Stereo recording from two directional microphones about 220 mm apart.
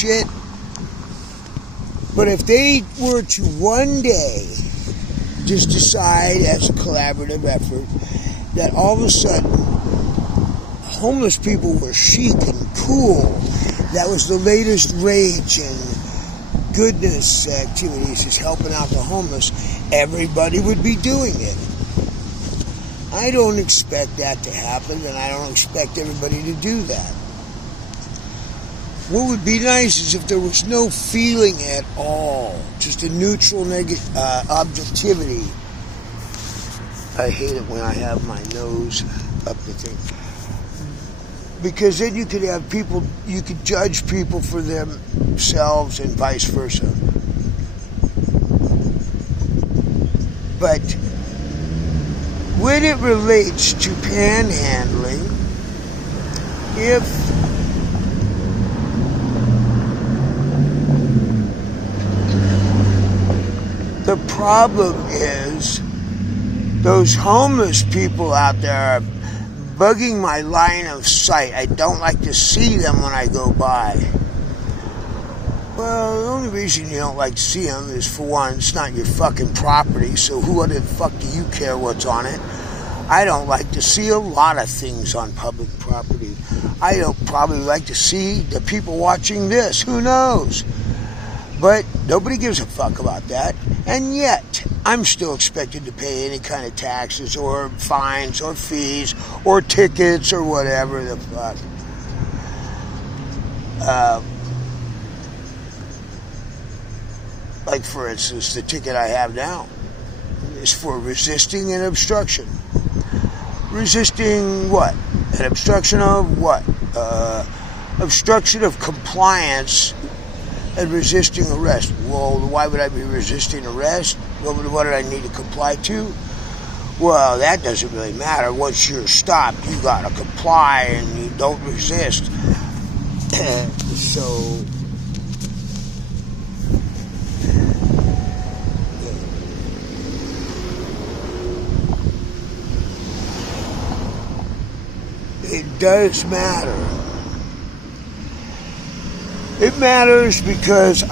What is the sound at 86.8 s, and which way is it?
Speech, 5° right (ahead or behind).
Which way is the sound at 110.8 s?
Centre (ahead or behind).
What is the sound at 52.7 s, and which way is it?
Speech, centre (ahead or behind).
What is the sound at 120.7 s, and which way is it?
Speech, centre (ahead or behind).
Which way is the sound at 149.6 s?
5° right (ahead or behind).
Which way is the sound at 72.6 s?
Centre (ahead or behind).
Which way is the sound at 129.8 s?
Centre (ahead or behind).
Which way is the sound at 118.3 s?
Centre (ahead or behind).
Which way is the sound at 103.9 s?
Centre (ahead or behind).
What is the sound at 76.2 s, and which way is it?
Speech, centre (ahead or behind).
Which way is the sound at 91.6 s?
Centre (ahead or behind).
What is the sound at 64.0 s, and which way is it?
Speech, centre (ahead or behind).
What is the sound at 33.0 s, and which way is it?
Speech, 10° left (ahead or behind).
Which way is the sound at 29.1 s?
5° left (ahead or behind).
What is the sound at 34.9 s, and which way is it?
Speech, 15° right (ahead or behind).